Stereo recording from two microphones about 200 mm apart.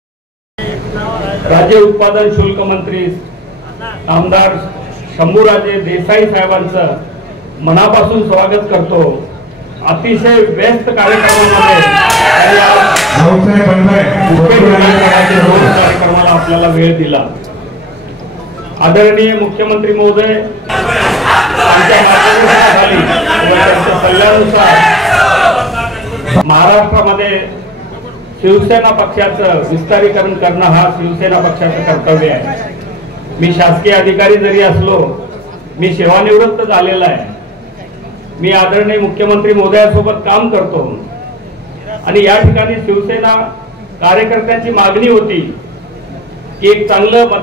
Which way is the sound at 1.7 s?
50° right (ahead or behind).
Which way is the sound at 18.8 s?
45° right (ahead or behind).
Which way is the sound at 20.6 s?
Centre (ahead or behind).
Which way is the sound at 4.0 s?
50° right (ahead or behind).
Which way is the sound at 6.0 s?
50° right (ahead or behind).